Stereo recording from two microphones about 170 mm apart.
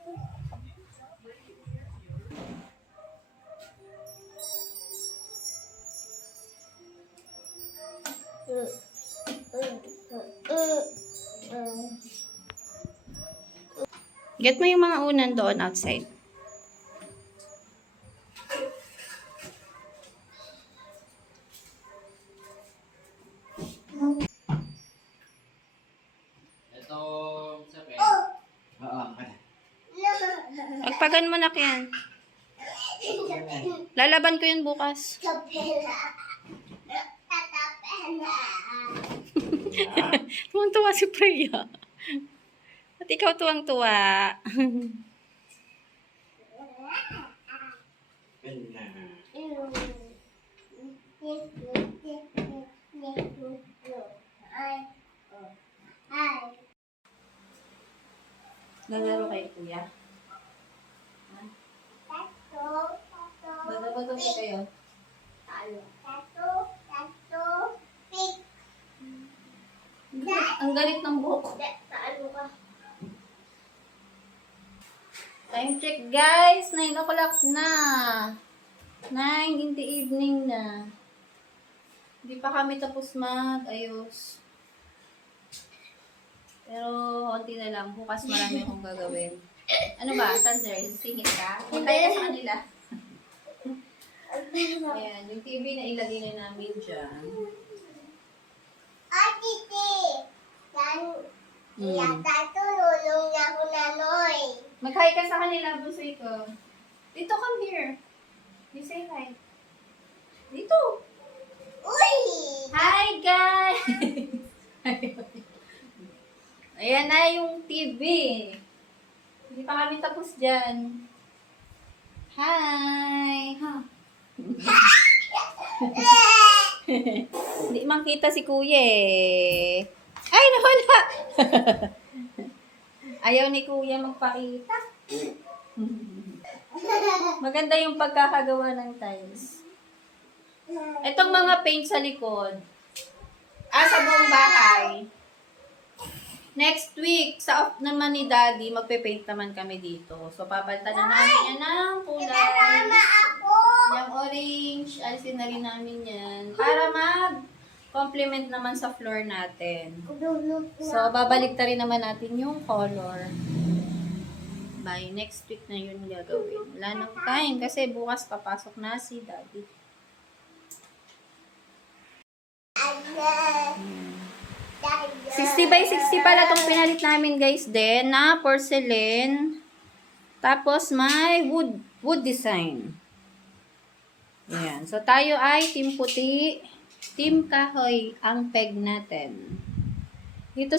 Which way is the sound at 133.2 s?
25° right (ahead or behind).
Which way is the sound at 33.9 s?
15° left (ahead or behind).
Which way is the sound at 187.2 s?
55° left (ahead or behind).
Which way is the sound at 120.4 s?
15° right (ahead or behind).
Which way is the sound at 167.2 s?
Centre (ahead or behind).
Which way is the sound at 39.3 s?
10° left (ahead or behind).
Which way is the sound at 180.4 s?
Centre (ahead or behind).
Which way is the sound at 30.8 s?
5° left (ahead or behind).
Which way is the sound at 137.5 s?
5° left (ahead or behind).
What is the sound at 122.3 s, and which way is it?
Speech, 35° right (ahead or behind).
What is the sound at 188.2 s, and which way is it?
A woman's voice, 30° left (ahead or behind).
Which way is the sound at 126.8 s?
35° right (ahead or behind).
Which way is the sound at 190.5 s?
30° left (ahead or behind).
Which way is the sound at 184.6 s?
Centre (ahead or behind).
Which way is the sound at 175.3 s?
10° left (ahead or behind).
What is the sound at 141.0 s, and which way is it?
Speech, 10° left (ahead or behind).